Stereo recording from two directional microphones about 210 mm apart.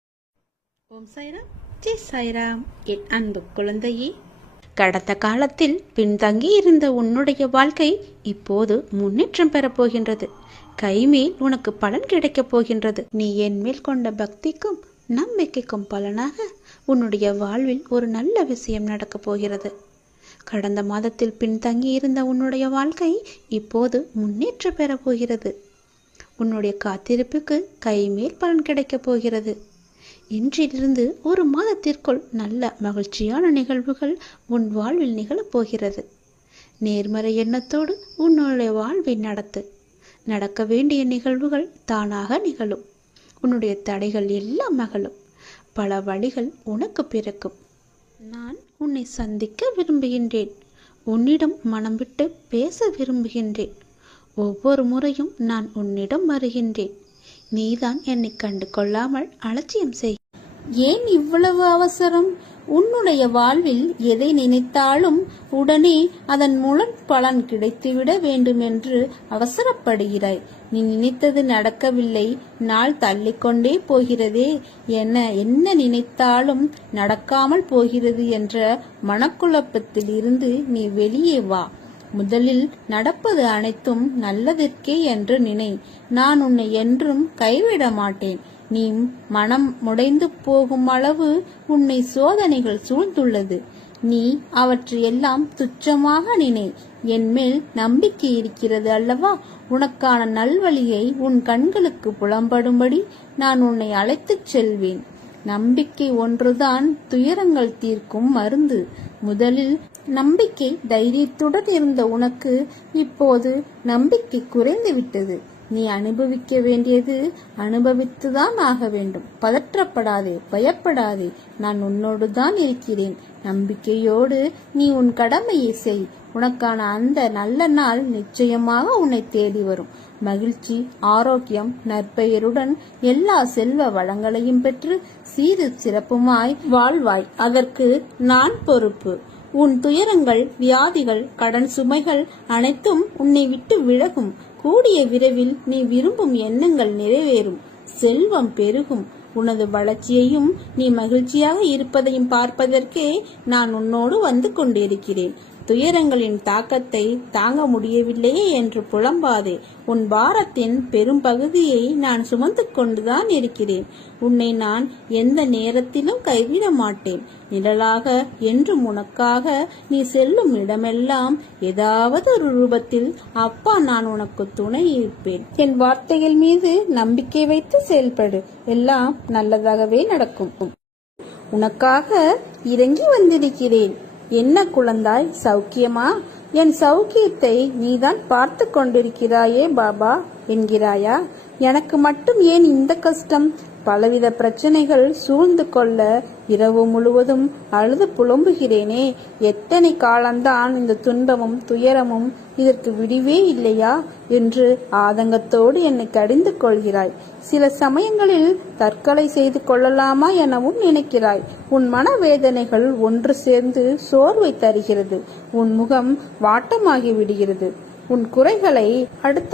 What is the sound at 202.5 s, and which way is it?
A woman's voice, 15° left (ahead or behind).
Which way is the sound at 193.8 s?
10° left (ahead or behind).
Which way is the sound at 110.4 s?
20° left (ahead or behind).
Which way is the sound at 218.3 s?
Centre (ahead or behind).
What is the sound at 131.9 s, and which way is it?
A woman's voice, 20° left (ahead or behind).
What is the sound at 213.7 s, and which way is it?
A woman's voice, 15° left (ahead or behind).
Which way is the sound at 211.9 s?
15° left (ahead or behind).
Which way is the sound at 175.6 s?
30° left (ahead or behind).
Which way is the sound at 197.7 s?
15° left (ahead or behind).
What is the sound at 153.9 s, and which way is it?
A woman's voice, 20° left (ahead or behind).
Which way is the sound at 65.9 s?
25° left (ahead or behind).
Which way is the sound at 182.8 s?
15° left (ahead or behind).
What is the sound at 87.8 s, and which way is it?
A woman's voice, 30° left (ahead or behind).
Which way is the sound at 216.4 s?
5° left (ahead or behind).